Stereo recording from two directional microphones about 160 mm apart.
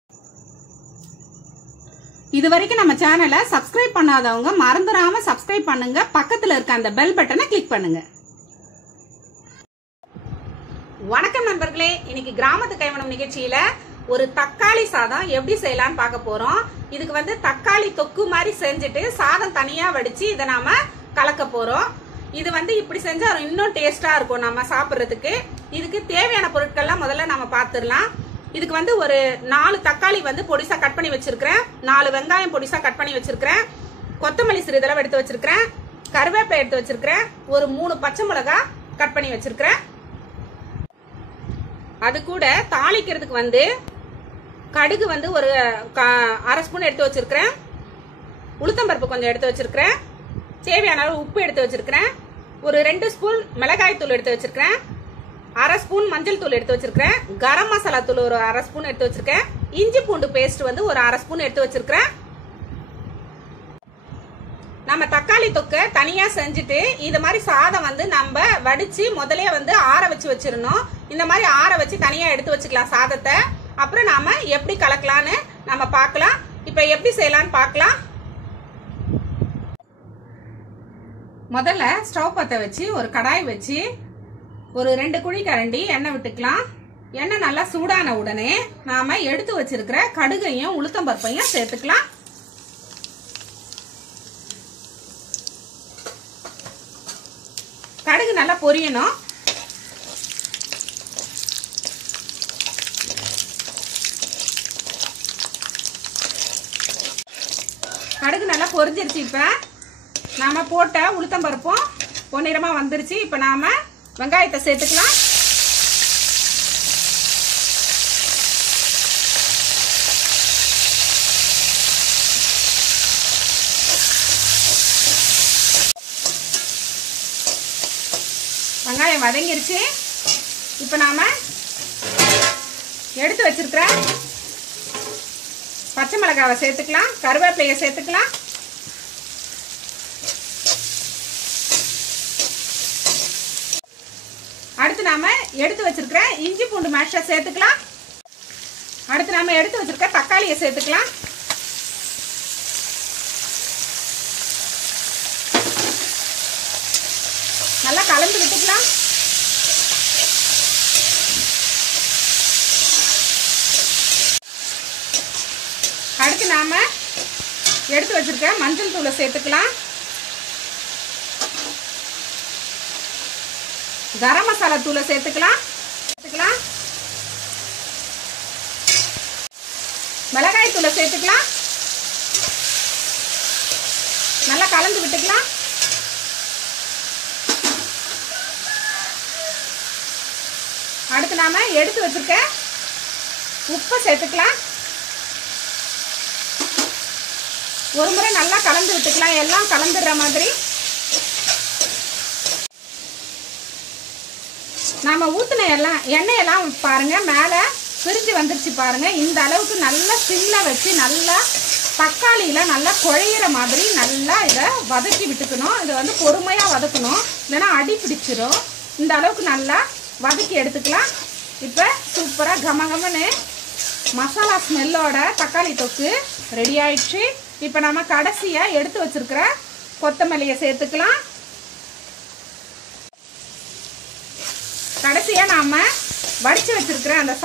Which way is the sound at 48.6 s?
5° left (ahead or behind).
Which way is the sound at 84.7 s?
10° left (ahead or behind).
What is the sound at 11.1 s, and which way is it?
A woman's voice, 5° left (ahead or behind).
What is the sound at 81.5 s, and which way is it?
A woman's voice, 5° left (ahead or behind).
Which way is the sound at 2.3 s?
30° left (ahead or behind).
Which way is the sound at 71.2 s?
10° right (ahead or behind).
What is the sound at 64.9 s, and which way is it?
A woman's voice, 5° right (ahead or behind).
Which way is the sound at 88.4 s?
5° left (ahead or behind).